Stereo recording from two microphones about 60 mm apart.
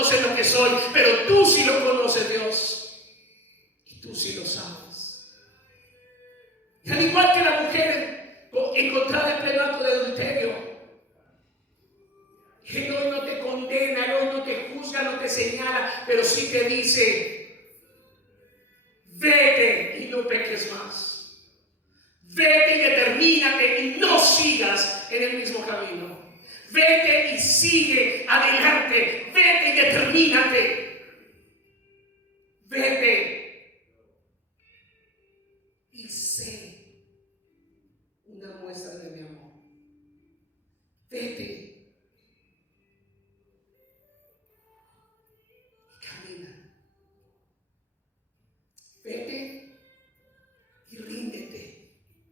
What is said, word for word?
sé lo que soy, pero tú sí lo conoces, Dios. Y tú sí lo sabes. Y al igual que la mujer encontrada en pleno acto de adulterio, Él hoy no te condena, Él hoy no te juzga, no te señala, pero sí te dice: vete y no peques más. Vete y determínate y no sigas en el mismo camino. Vete y sigue adelante. Vete y determínate. Vete y sé una muestra de mi amor. Vete y camina. Vete y ríndete.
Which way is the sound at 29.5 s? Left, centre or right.
Left.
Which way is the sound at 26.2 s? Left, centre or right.
Left.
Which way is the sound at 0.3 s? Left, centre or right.
Left.